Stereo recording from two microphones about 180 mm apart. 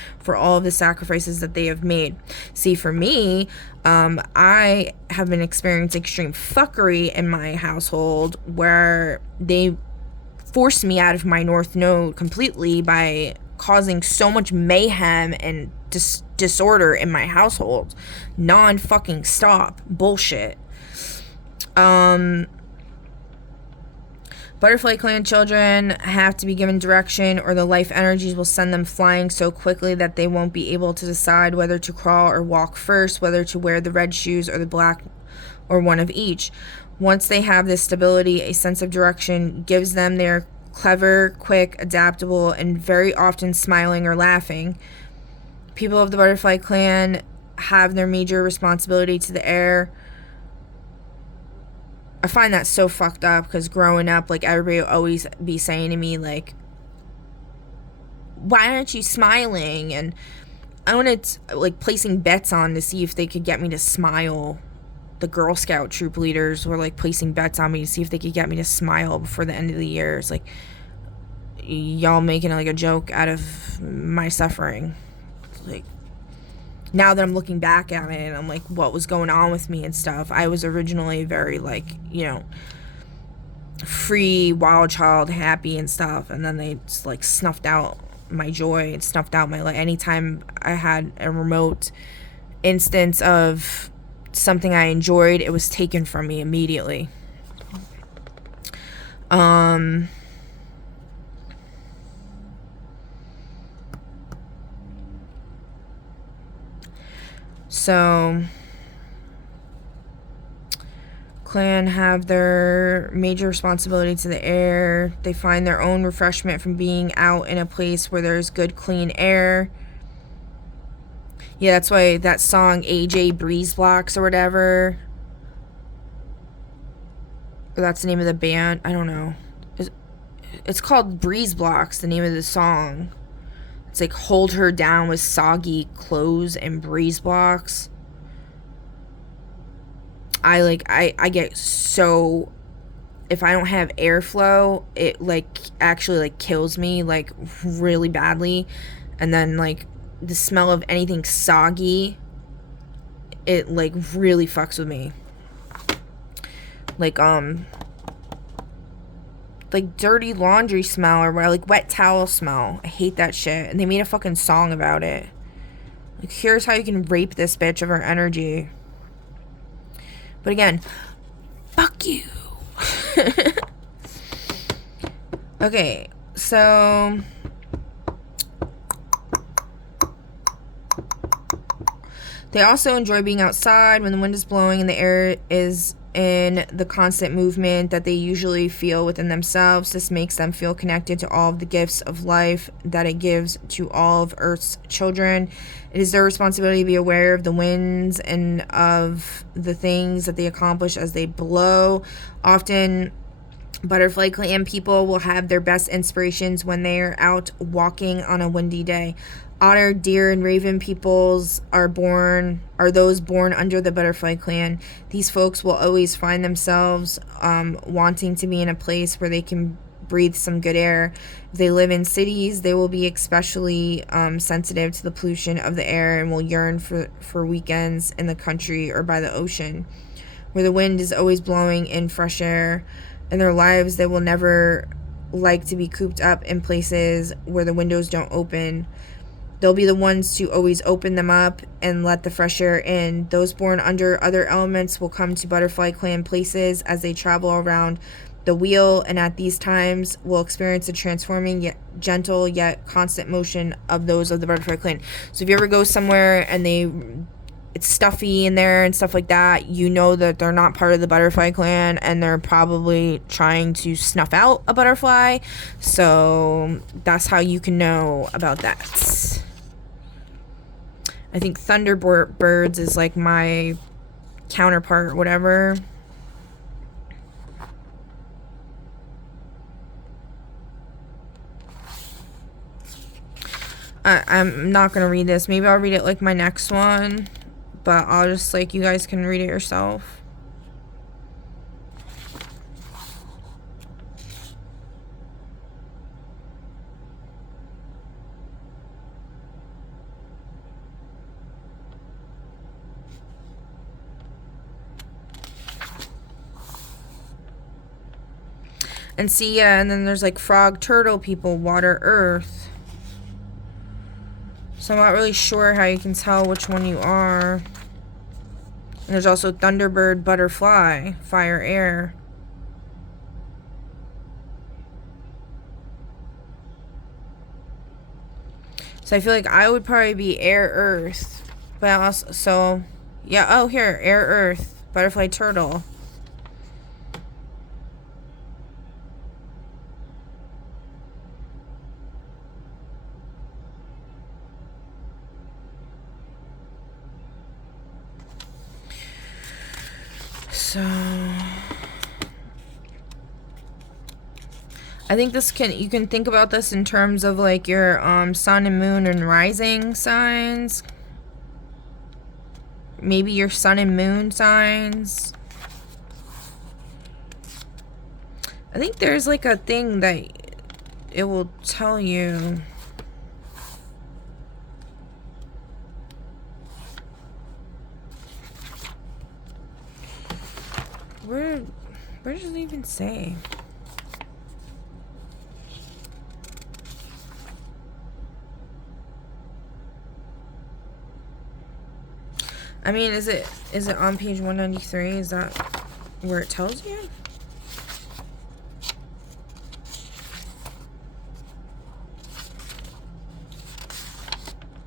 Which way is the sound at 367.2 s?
5° left (ahead or behind).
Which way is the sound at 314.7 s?
65° left (ahead or behind).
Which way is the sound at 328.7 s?
70° left (ahead or behind).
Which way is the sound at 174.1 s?
65° left (ahead or behind).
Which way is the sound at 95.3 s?
70° left (ahead or behind).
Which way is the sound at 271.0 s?
70° left (ahead or behind).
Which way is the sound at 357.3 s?
65° left (ahead or behind).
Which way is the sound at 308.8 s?
65° left (ahead or behind).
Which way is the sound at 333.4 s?
65° left (ahead or behind).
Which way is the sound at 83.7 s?
65° left (ahead or behind).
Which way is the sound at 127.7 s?
65° left (ahead or behind).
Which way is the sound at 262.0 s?
65° left (ahead or behind).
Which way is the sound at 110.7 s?
65° left (ahead or behind).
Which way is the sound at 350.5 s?
70° left (ahead or behind).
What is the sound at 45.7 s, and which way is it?
Speech, 65° left (ahead or behind).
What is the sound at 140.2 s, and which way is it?
A woman's voice, 65° left (ahead or behind).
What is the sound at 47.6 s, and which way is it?
A woman's voice, 65° left (ahead or behind).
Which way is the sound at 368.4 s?
70° left (ahead or behind).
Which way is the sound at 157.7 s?
20° left (ahead or behind).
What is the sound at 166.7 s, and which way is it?
A woman's voice, 55° left (ahead or behind).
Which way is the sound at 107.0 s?
65° left (ahead or behind).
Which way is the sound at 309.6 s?
60° left (ahead or behind).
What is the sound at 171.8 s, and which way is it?
Whispering, 60° left (ahead or behind).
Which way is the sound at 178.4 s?
55° left (ahead or behind).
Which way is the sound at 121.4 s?
65° left (ahead or behind).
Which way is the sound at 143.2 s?
60° left (ahead or behind).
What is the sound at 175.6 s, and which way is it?
A woman's voice, 60° left (ahead or behind).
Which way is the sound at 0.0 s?
65° left (ahead or behind).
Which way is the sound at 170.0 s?
60° left (ahead or behind).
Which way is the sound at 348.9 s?
70° left (ahead or behind).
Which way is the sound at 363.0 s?
65° left (ahead or behind).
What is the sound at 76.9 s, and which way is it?
Speech, 65° left (ahead or behind).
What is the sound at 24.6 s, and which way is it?
Speech, 65° left (ahead or behind).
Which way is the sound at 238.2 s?
55° left (ahead or behind).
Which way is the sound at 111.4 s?
65° left (ahead or behind).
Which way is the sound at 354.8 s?
65° left (ahead or behind).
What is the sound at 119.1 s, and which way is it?
A woman's voice, 65° left (ahead or behind).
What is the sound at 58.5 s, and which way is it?
A woman's voice, 60° left (ahead or behind).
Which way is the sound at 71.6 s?
65° left (ahead or behind).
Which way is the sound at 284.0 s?
70° left (ahead or behind).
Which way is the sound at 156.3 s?
60° left (ahead or behind).